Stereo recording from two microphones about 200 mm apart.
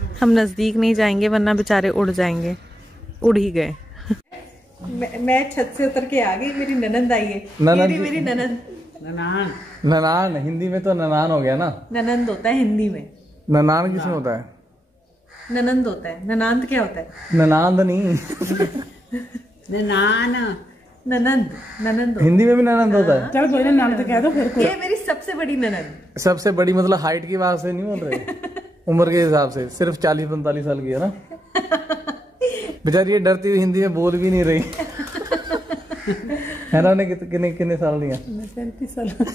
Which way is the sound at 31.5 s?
10° left (ahead or behind).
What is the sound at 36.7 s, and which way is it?
A man's voice, 10° right (ahead or behind).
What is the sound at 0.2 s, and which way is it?
A woman's voice, centre (ahead or behind).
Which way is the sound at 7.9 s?
Centre (ahead or behind).